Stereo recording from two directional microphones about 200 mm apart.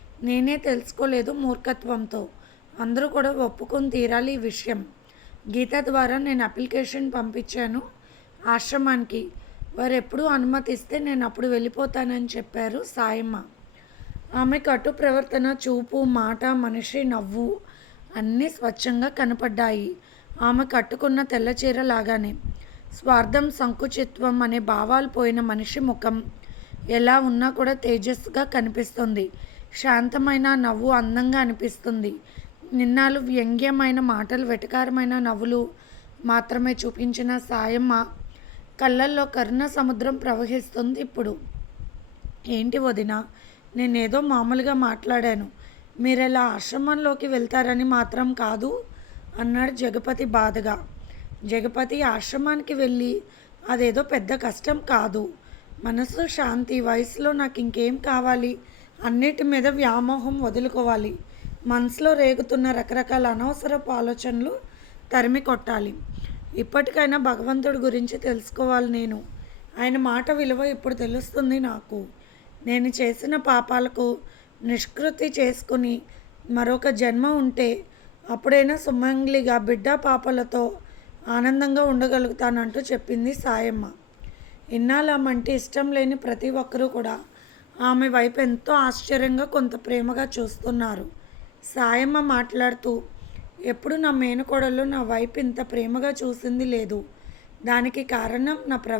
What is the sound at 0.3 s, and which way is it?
A woman's voice, 45° left (ahead or behind).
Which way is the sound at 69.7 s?
60° left (ahead or behind).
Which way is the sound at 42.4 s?
50° left (ahead or behind).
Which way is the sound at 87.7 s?
60° left (ahead or behind).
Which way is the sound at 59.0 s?
55° left (ahead or behind).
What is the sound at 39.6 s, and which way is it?
A woman's voice, 40° left (ahead or behind).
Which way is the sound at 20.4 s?
50° left (ahead or behind).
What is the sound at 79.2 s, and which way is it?
Speech, 40° left (ahead or behind).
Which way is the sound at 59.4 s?
60° left (ahead or behind).